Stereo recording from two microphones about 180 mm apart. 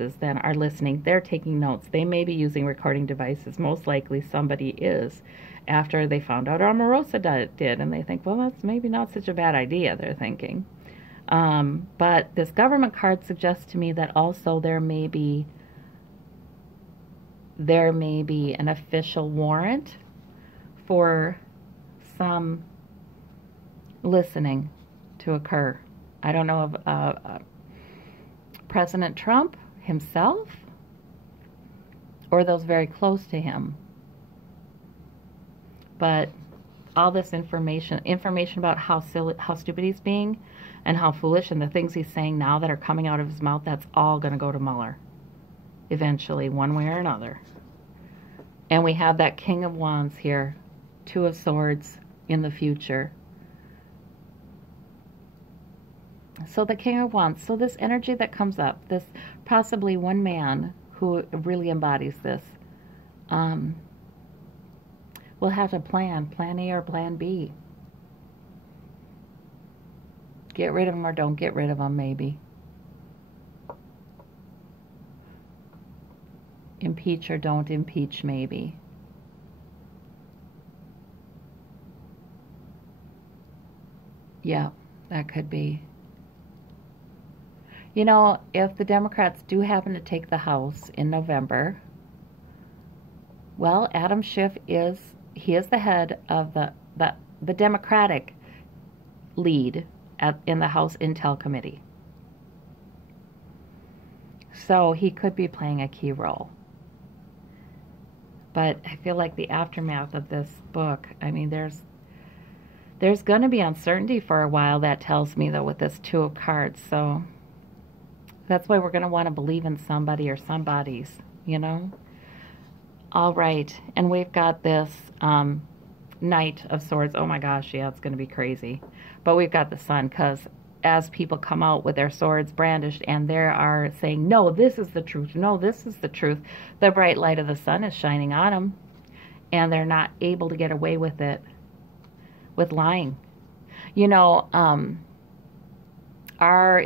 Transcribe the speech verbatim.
that are listening, they're taking notes. They may be using recording devices. Most likely somebody is, after they found out Omarosa did, and they think, well, that's maybe not such a bad idea, they're thinking. Um, but this government card suggests to me that also there may be there may be an official warrant for some listening to occur. I don't know if uh, uh, President Trump himself or those very close to him. But all this information, information about how silly, how stupid he's being and how foolish, and the things he's saying now that are coming out of his mouth, that's all going to go to Mueller eventually, one way or another. And we have that King of Wands here, Two of Swords in the future. So the King of Wands, so this energy that comes up, this possibly one man who really embodies this, um, will have a plan, plan A or plan B. Get rid of them or don't get rid of them, maybe. Impeach or don't impeach, maybe. Yeah, that could be. You know, if the Democrats do happen to take the House in November, well, Adam Schiff is, he is the head of the, the, the Democratic lead at, in the House Intel Committee. So he could be playing a key role. But I feel like the aftermath of this book, I mean, there's there's going to be uncertainty for a while, that tells me, though, with this Two of Cards. So that's why we're going to want to believe in somebody or somebodies, you know? All right. And we've got this um, Knight of Swords. Oh, my gosh. Yeah, it's going to be crazy. But we've got the Sun, because as people come out with their swords brandished and they are saying, no, this is the truth, no, this is the truth, the bright light of the sun is shining on them, and they're not able to get away with it, with lying. You know, um, our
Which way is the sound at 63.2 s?
50° right (ahead or behind).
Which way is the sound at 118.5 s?
50° right (ahead or behind).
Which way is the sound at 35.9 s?
45° right (ahead or behind).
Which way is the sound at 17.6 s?
45° right (ahead or behind).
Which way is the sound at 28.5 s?
50° right (ahead or behind).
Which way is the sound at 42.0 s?
45° right (ahead or behind).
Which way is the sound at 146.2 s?
50° right (ahead or behind).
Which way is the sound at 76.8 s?
50° right (ahead or behind).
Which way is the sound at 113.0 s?
50° right (ahead or behind).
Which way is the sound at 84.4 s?
50° right (ahead or behind).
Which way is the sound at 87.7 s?
50° right (ahead or behind).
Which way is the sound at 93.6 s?
50° right (ahead or behind).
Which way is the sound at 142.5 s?
45° right (ahead or behind).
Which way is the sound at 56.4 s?
50° right (ahead or behind).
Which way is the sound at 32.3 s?
50° right (ahead or behind).